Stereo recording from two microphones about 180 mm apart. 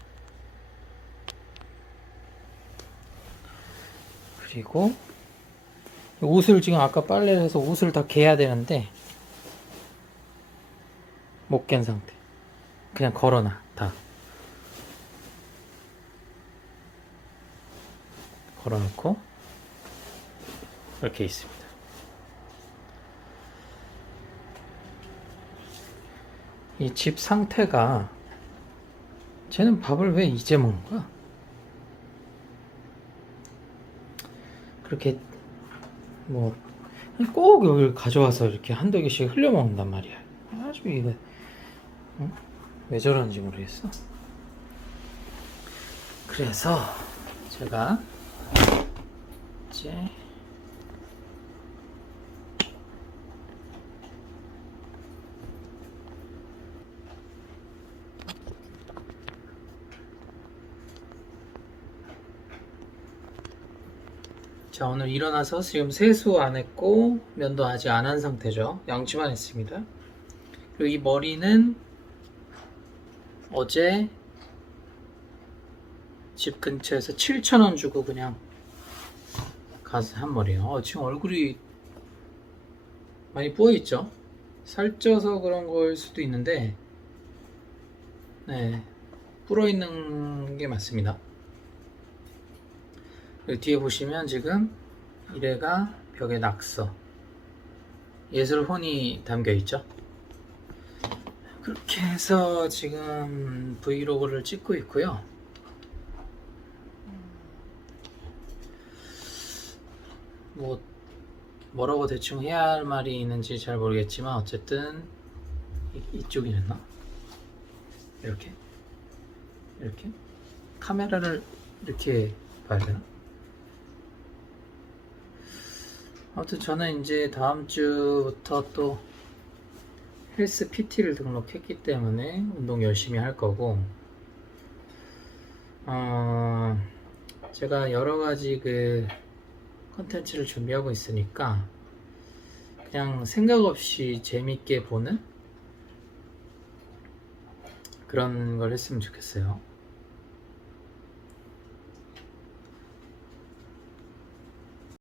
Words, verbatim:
그리고 옷을 지금 아까 빨래를 해서 옷을 다 개야 되는데 못 갠 상태. 그냥 걸어놔 다 걸어놓고 이렇게 있습니다. 이 집 상태가, 쟤는 밥을 왜 이제 먹는 거야? 그렇게 뭐 꼭 여기를 가져와서 이렇게 한두 개씩 흘려 먹는단 말이야. 아주 이거 응? 왜 저러는지 모르겠어. 그래서 제가 이제 자, 오늘 일어나서 지금 세수 안 했고 면도 아직 안 한 상태죠. 양치만 했습니다. 그리고 이 머리는 어제 집 근처에서 칠천 원 주고 그냥 가서 한 머리예요. 어, 지금 얼굴이 많이 부어있죠? 살쪄서 그런 걸 수도 있는데 네, 불어있는 게 맞습니다. 뒤에 보시면 지금 이래가 벽에 낙서, 예술 혼이 담겨있죠. 그렇게 해서 지금 브이로그를 찍고 있고요. 뭐 뭐라고 대충 해야 할 말이 있는지 잘 모르겠지만 어쨌든 이, 이쪽이 됐나? 이렇게 이렇게 카메라를 이렇게 봐야 되나? 아무튼 저는 이제 다음 주부터 또 헬스 피티를 등록했기 때문에 운동 열심히 할 거고, 어, 제가 여러 가지 그 컨텐츠를 준비하고 있으니까 그냥 생각 없이 재밌게 보는 그런 걸 했으면 좋겠어요.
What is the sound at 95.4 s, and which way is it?
Speech, 10° right (ahead or behind).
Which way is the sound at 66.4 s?
Centre (ahead or behind).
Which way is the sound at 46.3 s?
15° left (ahead or behind).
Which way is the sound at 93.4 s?
Centre (ahead or behind).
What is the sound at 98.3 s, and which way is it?
Speech, centre (ahead or behind).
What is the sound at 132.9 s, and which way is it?
Speech, 10° left (ahead or behind).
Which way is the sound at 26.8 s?
5° left (ahead or behind).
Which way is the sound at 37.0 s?
10° left (ahead or behind).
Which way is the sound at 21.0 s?
Centre (ahead or behind).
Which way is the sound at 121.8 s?
20° left (ahead or behind).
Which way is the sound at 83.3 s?
5° right (ahead or behind).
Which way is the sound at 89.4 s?
Centre (ahead or behind).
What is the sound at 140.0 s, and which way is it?
Speech, 10° left (ahead or behind).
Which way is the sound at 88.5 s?
Centre (ahead or behind).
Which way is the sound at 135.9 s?
10° left (ahead or behind).